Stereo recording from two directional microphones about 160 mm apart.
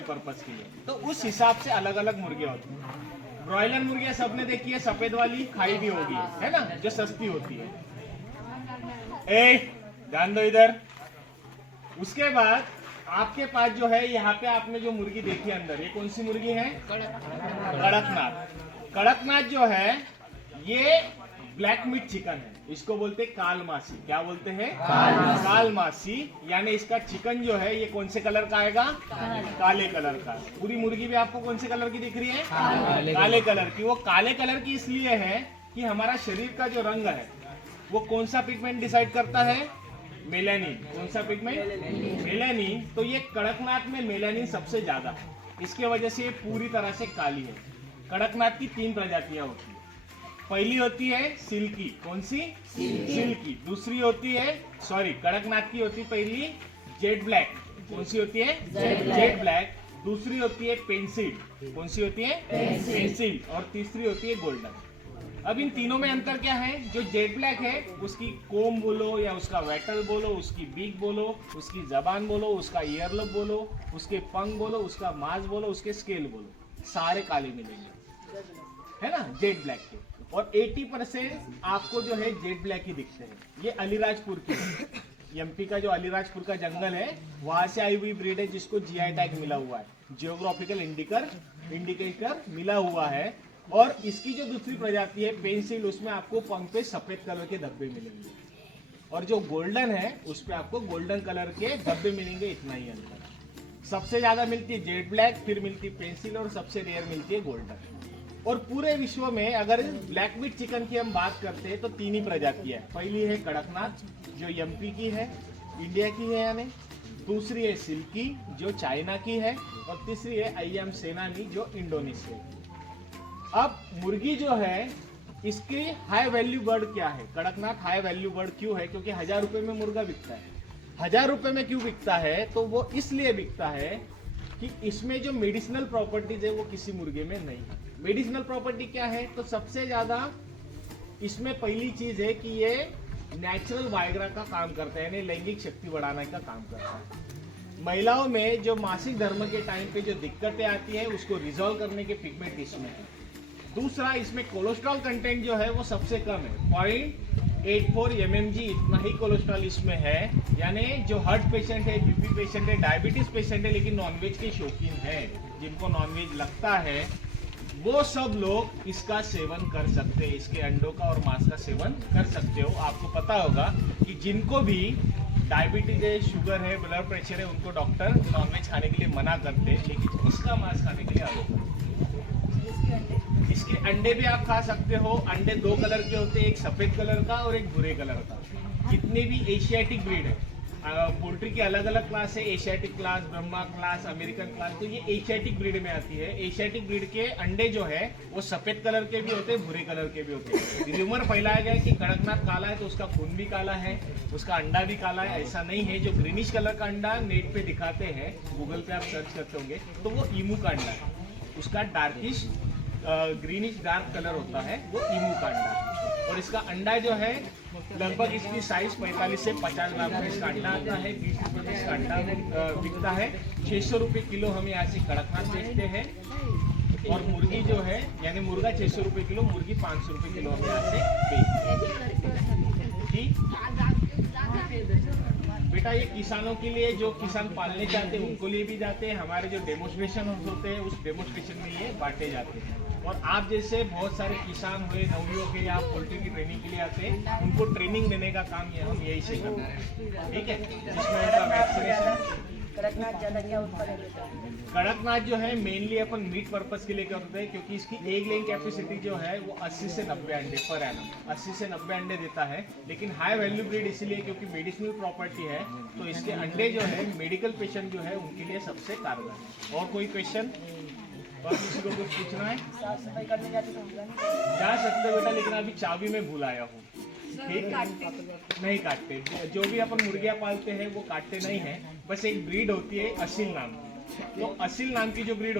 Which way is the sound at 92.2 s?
15° right (ahead or behind).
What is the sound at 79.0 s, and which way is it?
A man's voice, 10° right (ahead or behind).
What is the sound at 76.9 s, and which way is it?
A man's voice, 15° right (ahead or behind).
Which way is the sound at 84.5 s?
90° left.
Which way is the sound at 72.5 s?
10° right (ahead or behind).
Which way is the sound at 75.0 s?
10° right (ahead or behind).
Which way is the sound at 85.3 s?
15° right (ahead or behind).